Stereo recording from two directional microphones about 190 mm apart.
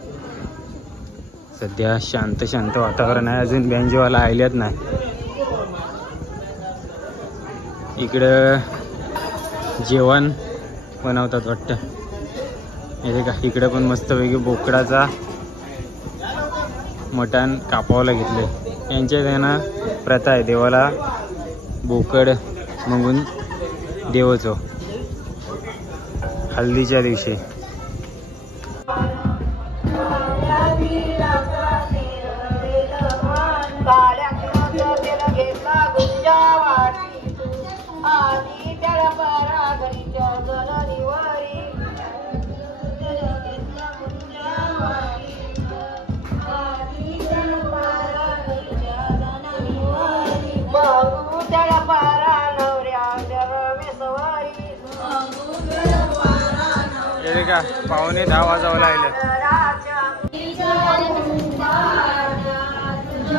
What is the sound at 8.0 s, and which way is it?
Speech, 20° left (ahead or behind).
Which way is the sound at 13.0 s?
20° left (ahead or behind).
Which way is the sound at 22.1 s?
20° left (ahead or behind).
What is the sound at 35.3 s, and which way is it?
Music, 40° right (ahead or behind).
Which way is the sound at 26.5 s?
15° left (ahead or behind).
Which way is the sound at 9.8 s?
25° left (ahead or behind).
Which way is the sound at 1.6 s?
20° left (ahead or behind).